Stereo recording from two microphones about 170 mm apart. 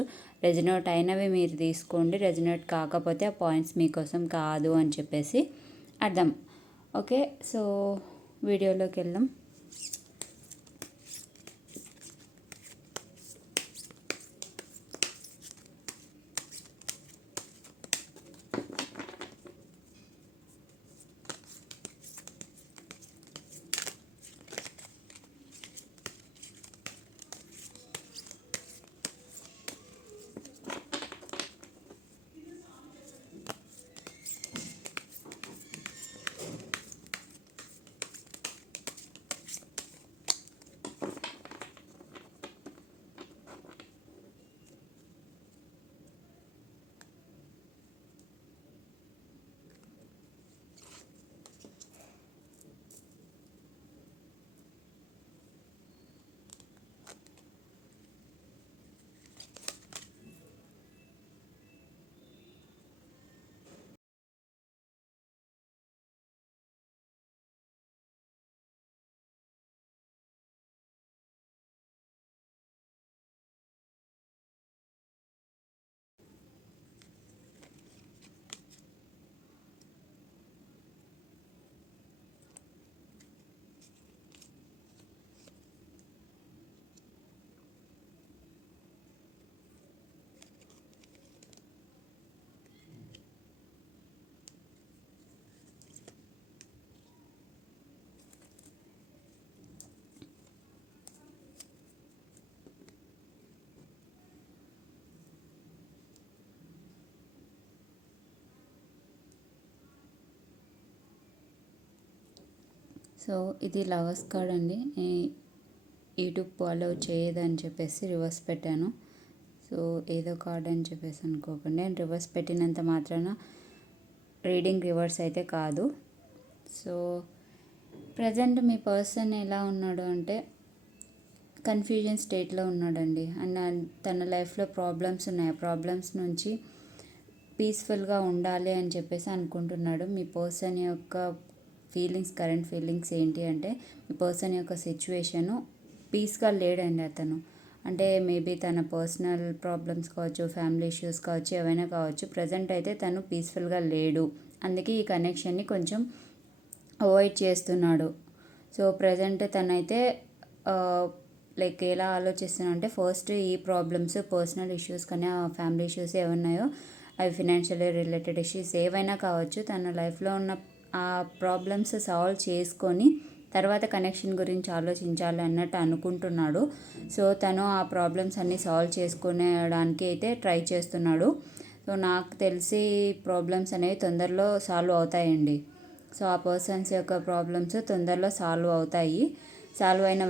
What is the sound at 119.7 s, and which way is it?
A woman's voice, 25° right (ahead or behind).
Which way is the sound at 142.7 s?
20° right (ahead or behind).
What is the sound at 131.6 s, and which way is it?
A woman's voice, 25° right (ahead or behind).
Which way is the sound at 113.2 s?
25° right (ahead or behind).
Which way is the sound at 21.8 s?
15° right (ahead or behind).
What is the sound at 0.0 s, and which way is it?
A woman's voice, 10° right (ahead or behind).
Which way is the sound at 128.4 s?
20° right (ahead or behind).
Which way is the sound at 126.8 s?
Centre (ahead or behind).